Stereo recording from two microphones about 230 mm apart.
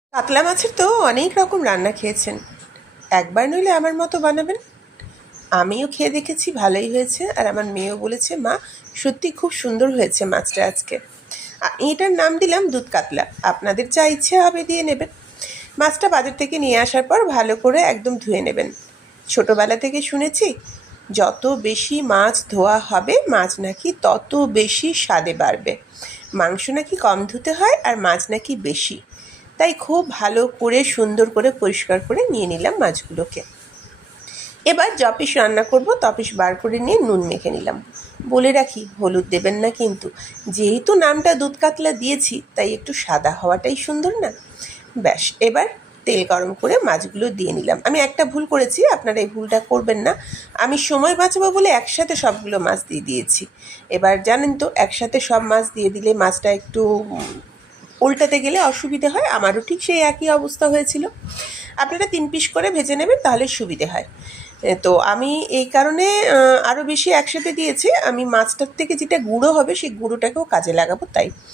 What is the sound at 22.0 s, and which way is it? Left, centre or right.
Speech, centre.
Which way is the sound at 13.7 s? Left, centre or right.
Right.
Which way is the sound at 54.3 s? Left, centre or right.
Centre.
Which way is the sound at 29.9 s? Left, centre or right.
Centre.